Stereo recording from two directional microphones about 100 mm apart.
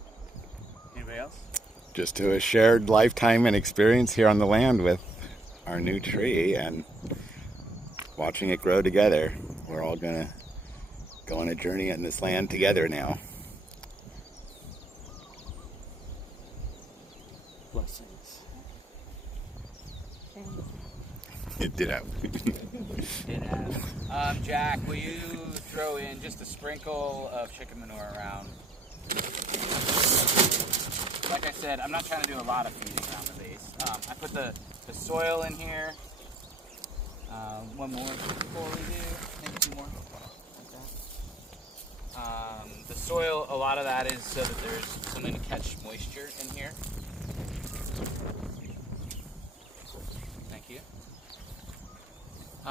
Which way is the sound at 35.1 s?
15° right (ahead or behind).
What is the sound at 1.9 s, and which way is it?
Speech, 10° left (ahead or behind).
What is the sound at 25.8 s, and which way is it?
Speech, 15° right (ahead or behind).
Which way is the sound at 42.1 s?
20° left (ahead or behind).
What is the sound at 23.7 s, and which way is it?
Speech, 15° left (ahead or behind).